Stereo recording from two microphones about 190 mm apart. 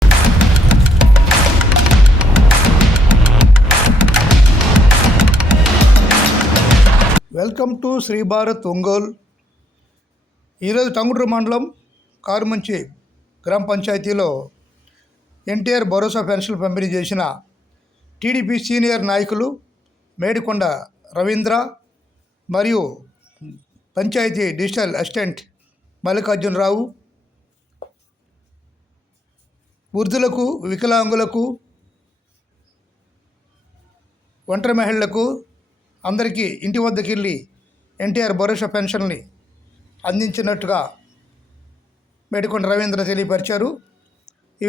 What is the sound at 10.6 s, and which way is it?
Speech, 5° left (ahead or behind).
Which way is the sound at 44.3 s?
5° left (ahead or behind).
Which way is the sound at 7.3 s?
20° left (ahead or behind).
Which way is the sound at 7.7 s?
10° left (ahead or behind).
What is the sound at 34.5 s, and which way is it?
A man's voice, 5° right (ahead or behind).